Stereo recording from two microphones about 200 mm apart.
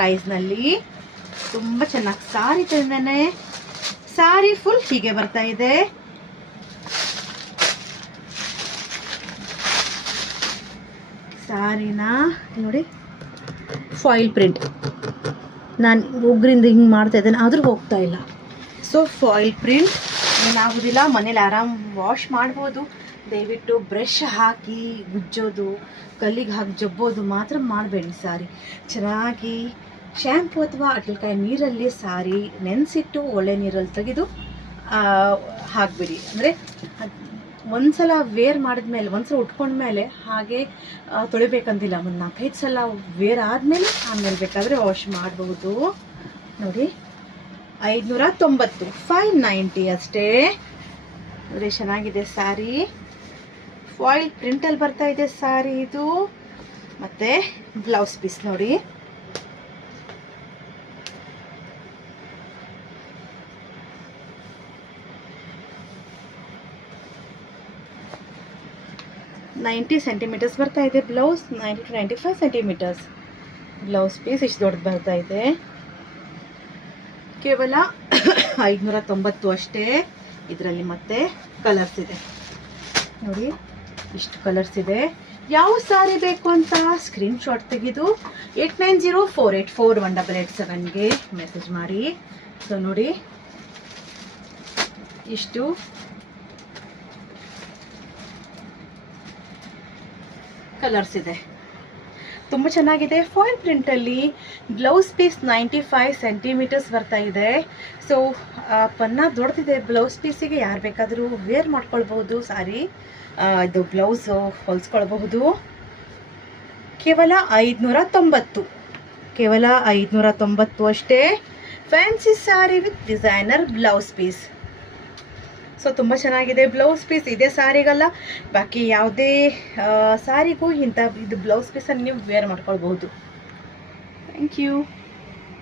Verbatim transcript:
ಪ್ರೈಸ್ನಲ್ಲಿ ತುಂಬ ಚೆನ್ನಾಗಿ ಸಾರಿ ತಂದೇನೆ. ಸಾರಿ ಫುಲ್ ಹೀಗೆ ಬರ್ತಾ ಇದೆ. ಸಾರಿನ ನೋಡಿ ಫಾಯಿಲ್ ಪ್ರಿಂಟ್, ನಾನು ಉಗ್ರಿಂದ ಹಿಂಗೆ ಮಾಡ್ತಾ ಇದ್ದೇನೆ ಆದರೂ ಹೋಗ್ತಾ ಇಲ್ಲ. ಸೊ ಫಾಯಿಲ್ ಪ್ರಿಂಟ್ ಏನಾಗೋದಿಲ್ಲ, ಮನೇಲಿ ಆರಾಮ್ ವಾಶ್ ಮಾಡ್ಬೋದು. ದಯವಿಟ್ಟು ಬ್ರಷ್ ಹಾಕಿ ಗುಜ್ಜೋದು, ಕಲ್ಲಿಗೆ ಹಾಕಿ ಜಬ್ಬೋದು ಮಾತ್ರ ಮಾಡಬೇಡಿ. ಸಾರಿ ಚೆನ್ನಾಗಿ ಶ್ಯಾಂಪು ಅಥವಾ ಅಟಲ್ಕಾಯಿ ನೀರಲ್ಲಿ ಸಾರಿ ನೆನೆಸಿಟ್ಟು ಒಳ್ಳೆ ನೀರಲ್ಲಿ ತೆಗೆದು ಹಾಕಿಬಿಡಿ. ಅಂದರೆ ಒಂದು ಸಲ ವೇರ್ ಮಾಡಿದ್ಮೇಲೆ, ಒಂದು ಸಲ ಉಟ್ಕೊಂಡ್ಮೇಲೆ ಹಾಗೆ ತೊಳಿಬೇಕಂತಿಲ್ಲ. ಒಂದು ನಾಲ್ಕೈದು ಸಲ ವೇರ್ ಆದಮೇಲೆ ಆಮೇಲೆ ಬೇಕಾದರೆ ವಾಶ್ ಮಾಡಬಹುದು. ನೋಡಿ ಐದುನೂರ ತೊಂಬತ್ತು ಫೈವ್ ನೈಂಟಿ ಅಷ್ಟೇ. ಅಂದರೆ ಚೆನ್ನಾಗಿದೆ ಸ್ಯಾರಿ. ಫಾಯಿಲ್ ಪ್ರಿಂಟಲ್ಲಿ ಬರ್ತಾ ಇದೆ ಸ್ಯಾರಿ ಇದು. ಮತ್ತು ಬ್ಲೌಸ್ ಪೀಸ್ ನೋಡಿ, ನೈಂಟಿ ಸೆಂಟಿಮೀಟರ್ಸ್ ಬರ್ತಾ ಇದೆ blouse. Ninety two ninety five centimetres blouse piece ಇಷ್ಟು ದೊಡ್ಡದು ಬರ್ತಾ ಇದೆ. ಕೇವಲ ಐದುನೂರ ತೊಂಬತ್ತು ಅಷ್ಟೇ. ಇದರಲ್ಲಿ ಮತ್ತೆ ಕಲರ್ಸ್ ಇದೆ ನೋಡಿ, ಇಷ್ಟು ಕಲರ್ಸ್ ಇದೆ. ಯಾವ ಸಾರಿ ಬೇಕು ಅಂತ ಸ್ಕ್ರೀನ್ ಶಾಟ್ ತೆಗೆದು eight nine zero four eight four one double eight ಸೆವೆನ್ಗೆ message ಮಾಡಿ. ಸೊ ನೋಡಿ ಇಷ್ಟು ಕಲರ್ಸ್ ಇದೆ, ತುಂಬ ಚೆನ್ನಾಗಿದೆ. Foil ಪ್ರಿಂಟಲ್ಲಿ blouse piece ninety five centimetres ಬರ್ತಾ ಇದೆ. ಸೊ ಪನ್ನ ದೊಡ್ಡದಿದೆ ಬ್ಲೌಸ್ ಪೀಸಿಗೆ, ಯಾರು ಬೇಕಾದರೂ ವೇರ್ ಮಾಡ್ಕೊಳ್ಬಹುದು. ಸಾರಿ ಇದು ಬ್ಲೌಸು ಹೊಲಿಸ್ಕೊಳ್ಬಹುದು. ಕೇವಲ ಐದುನೂರ ತೊಂಬತ್ತು ಕೇವಲ ಐದುನೂರ ತೊಂಬತ್ತು ಅಷ್ಟೇ. Fancy sari with designer blouse piece. So ತುಂಬ ಚೆನ್ನಾಗಿದೆ ಬ್ಲೌಸ್ ಪೀಸ್. ಇದೇ ಸಾರಿಗಲ್ಲ, ಬಾಕಿ ಯಾವುದೇ ಸಾರಿಗೂ ಇಂಥ ಇದು ಬ್ಲೌಸ್ ಪೀಸನ್ನು ನೀವು ವೇರ್ ಮಾಡ್ಕೊಳ್ಬಹುದು. Thank you.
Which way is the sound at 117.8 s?
40° left (ahead or behind).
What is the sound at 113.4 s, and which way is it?
Speech, 45° left (ahead or behind).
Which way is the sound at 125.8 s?
55° left (ahead or behind).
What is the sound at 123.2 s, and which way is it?
A woman's voice, 55° left (ahead or behind).